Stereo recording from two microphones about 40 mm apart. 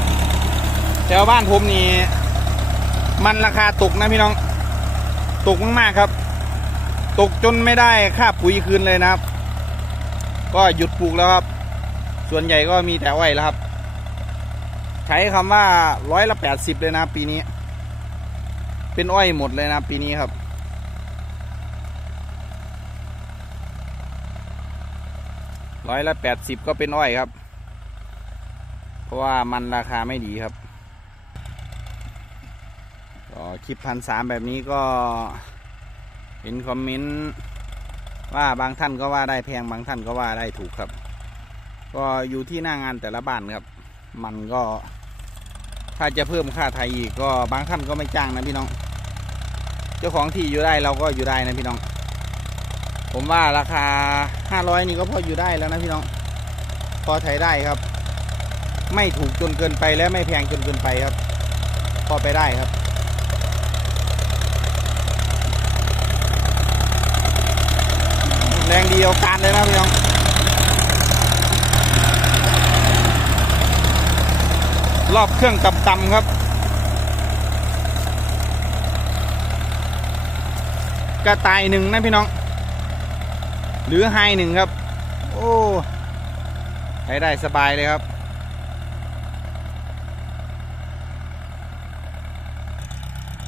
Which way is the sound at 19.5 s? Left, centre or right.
Left.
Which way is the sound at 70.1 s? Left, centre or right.
Centre.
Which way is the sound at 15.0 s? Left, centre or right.
Left.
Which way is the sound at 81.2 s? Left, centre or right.
Left.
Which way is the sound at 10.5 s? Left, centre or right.
Left.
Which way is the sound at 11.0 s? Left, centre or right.
Left.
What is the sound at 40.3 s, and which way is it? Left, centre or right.
Speech, left.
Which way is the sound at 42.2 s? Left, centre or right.
Left.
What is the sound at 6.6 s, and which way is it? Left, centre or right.
Vehicle, right.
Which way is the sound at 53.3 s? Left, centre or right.
Left.